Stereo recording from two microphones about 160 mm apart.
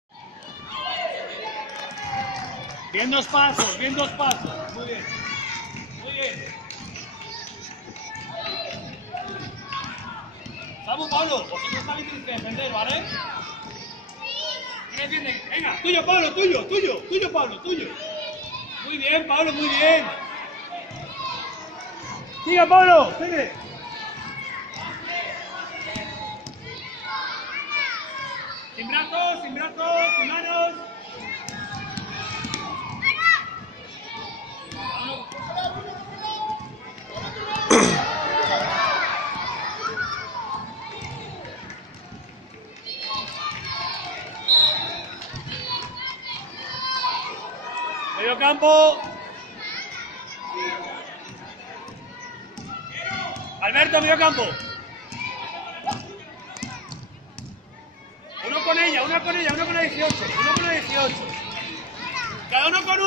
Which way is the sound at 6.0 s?
35° left (ahead or behind).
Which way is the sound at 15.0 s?
45° left (ahead or behind).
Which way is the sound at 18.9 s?
45° left (ahead or behind).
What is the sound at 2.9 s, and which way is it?
Speech, 40° left (ahead or behind).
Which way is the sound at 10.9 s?
30° left (ahead or behind).